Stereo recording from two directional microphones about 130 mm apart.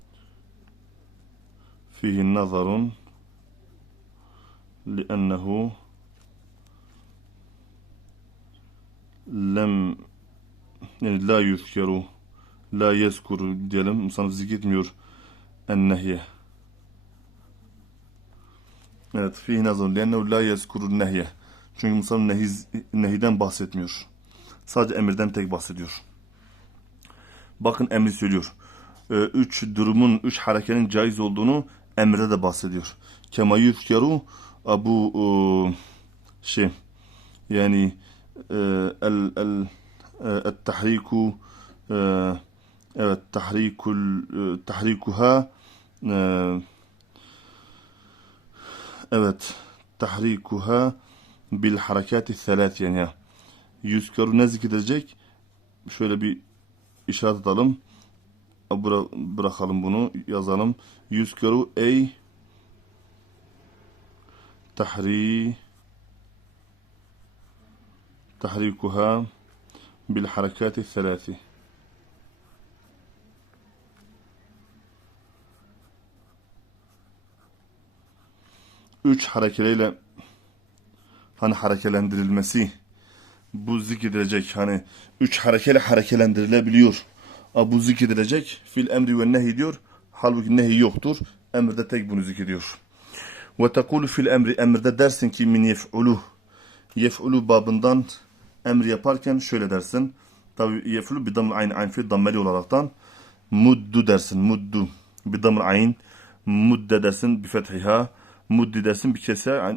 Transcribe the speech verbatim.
فيه نظر لأنه lem yani la yuzkeru la yezkuru diyelim. Musannif zikretmiyor en-nehye. Evet, fihi nazarun li'ennehu la yezkuru nehye. Çünkü musannif nehiz, nehiden bahsetmiyor. Sadece emirden tek bahsediyor. Bakın emri söylüyor. Ee, üç durumun, üç harekenin caiz olduğunu emre de bahsediyor. Kema yuzkeru bu e, şey yani el el el tahriku evet tahrikul tahrikuha evet tahrikuha bil harekati selat yani yuzkeru ne zikredilecek? Şöyle bir işaret atalım. Bıra bırakalım bunu, yazalım. Yuzkeru ey tahri tahrikuha bil harekati selati. Üç harekeyle hani harekelendirilmesi, bu zikredilecek, hani üç harekeyle harekelendirilebiliyor. Bu zikredilecek. Fil emri ve nehi diyor. Halbuki nehi yoktur. Emirde tek bunu zikrediyor. Ve tekulu fil emri, emirde dersin ki min yef'ulu. Yef'ulu babından emri yaparken şöyle dersin. Tabi yef'ulu bir damla ayn, ayn fil dammeli olaraktan muddu dersin. Muddu bir damla ayn, mudde dersin bir fethiha, muddi dersin bir kese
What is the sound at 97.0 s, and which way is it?
A man's voice, 40° right (ahead or behind).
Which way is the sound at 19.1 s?
20° right (ahead or behind).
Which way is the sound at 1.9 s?
40° right (ahead or behind).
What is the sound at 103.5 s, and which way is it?
A man's voice, 35° right (ahead or behind).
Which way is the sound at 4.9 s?
40° right (ahead or behind).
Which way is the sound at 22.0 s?
30° right (ahead or behind).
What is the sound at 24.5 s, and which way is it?
Speech, 20° right (ahead or behind).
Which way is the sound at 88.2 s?
60° right (ahead or behind).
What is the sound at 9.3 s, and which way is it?
Speech, 45° right (ahead or behind).